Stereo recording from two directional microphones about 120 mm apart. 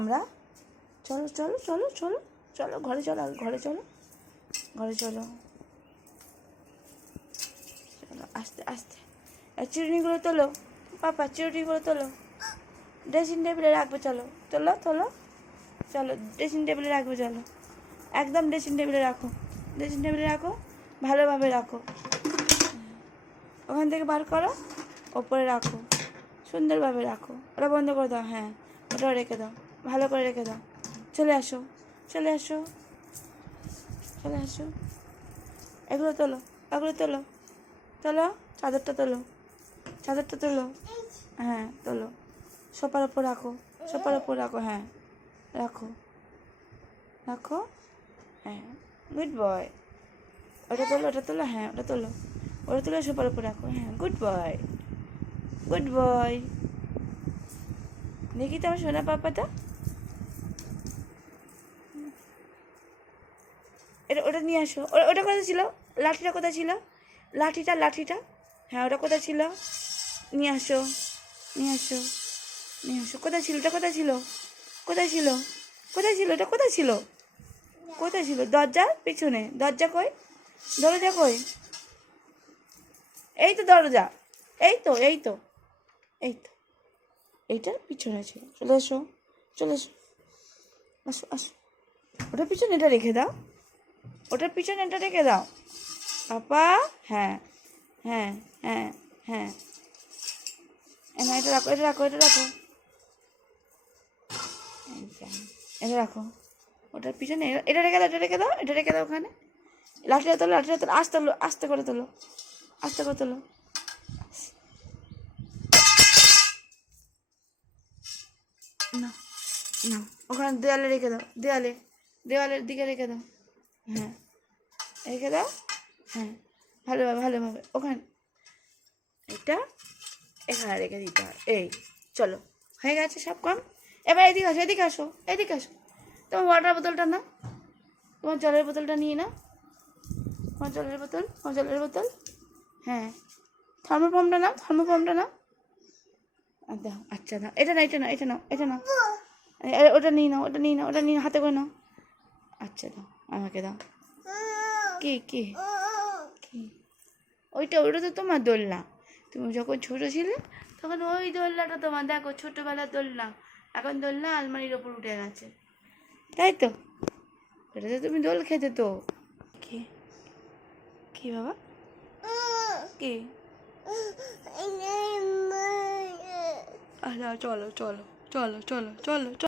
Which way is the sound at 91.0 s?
25° right (ahead or behind).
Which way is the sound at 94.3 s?
Centre (ahead or behind).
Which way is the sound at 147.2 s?
25° right (ahead or behind).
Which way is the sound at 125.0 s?
Centre (ahead or behind).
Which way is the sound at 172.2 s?
25° right (ahead or behind).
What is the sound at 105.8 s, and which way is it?
Speech, 20° right (ahead or behind).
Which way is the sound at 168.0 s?
25° right (ahead or behind).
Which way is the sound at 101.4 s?
25° right (ahead or behind).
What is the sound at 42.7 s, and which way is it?
Speech, 25° right (ahead or behind).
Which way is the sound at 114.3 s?
25° right (ahead or behind).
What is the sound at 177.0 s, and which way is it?
A woman's voice, 30° right (ahead or behind).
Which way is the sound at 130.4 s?
25° right (ahead or behind).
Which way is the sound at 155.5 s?
Centre (ahead or behind).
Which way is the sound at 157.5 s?
25° right (ahead or behind).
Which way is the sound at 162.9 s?
15° left (ahead or behind).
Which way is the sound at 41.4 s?
25° right (ahead or behind).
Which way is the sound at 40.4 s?
Centre (ahead or behind).